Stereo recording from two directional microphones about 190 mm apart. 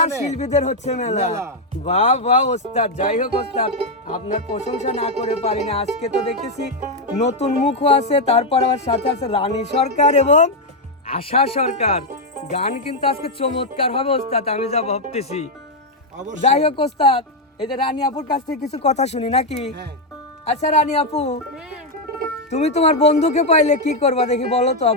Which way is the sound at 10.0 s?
35° left (ahead or behind).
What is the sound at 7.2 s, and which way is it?
Speech, 35° left (ahead or behind).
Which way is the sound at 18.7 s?
35° left (ahead or behind).